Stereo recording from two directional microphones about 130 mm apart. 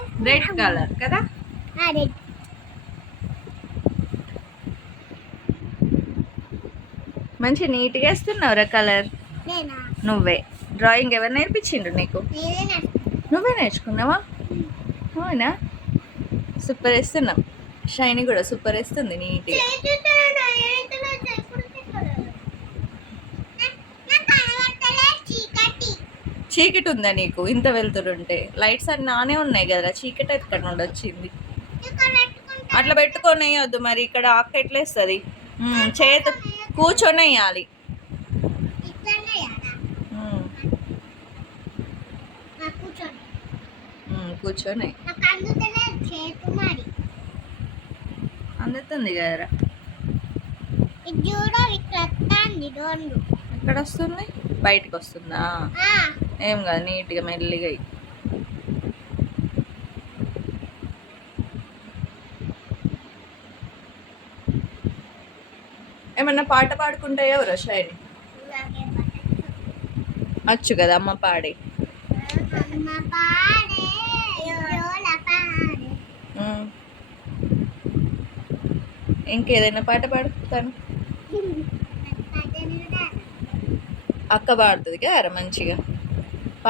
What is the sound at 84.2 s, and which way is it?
Speech, 75° left (ahead or behind).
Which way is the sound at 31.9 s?
30° left (ahead or behind).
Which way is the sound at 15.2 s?
15° left (ahead or behind).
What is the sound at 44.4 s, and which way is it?
A child's voice, 40° left (ahead or behind).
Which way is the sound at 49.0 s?
25° left (ahead or behind).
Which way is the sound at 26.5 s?
45° left (ahead or behind).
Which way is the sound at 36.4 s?
25° left (ahead or behind).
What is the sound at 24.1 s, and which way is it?
Child singing, 30° left (ahead or behind).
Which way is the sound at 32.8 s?
45° left (ahead or behind).